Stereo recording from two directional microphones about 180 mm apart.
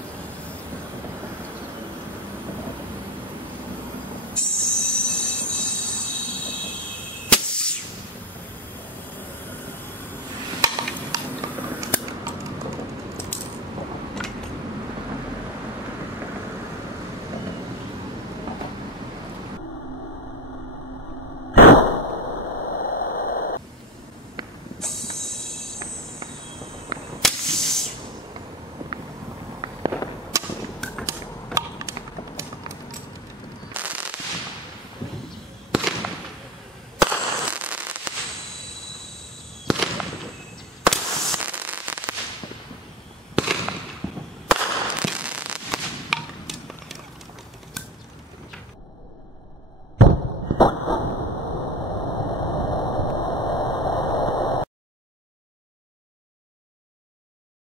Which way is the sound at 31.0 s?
20° right (ahead or behind).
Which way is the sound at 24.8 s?
Centre (ahead or behind).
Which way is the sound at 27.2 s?
Centre (ahead or behind).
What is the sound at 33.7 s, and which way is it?
Firecracker, 10° right (ahead or behind).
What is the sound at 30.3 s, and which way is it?
Whip, 15° right (ahead or behind).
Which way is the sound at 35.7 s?
5° right (ahead or behind).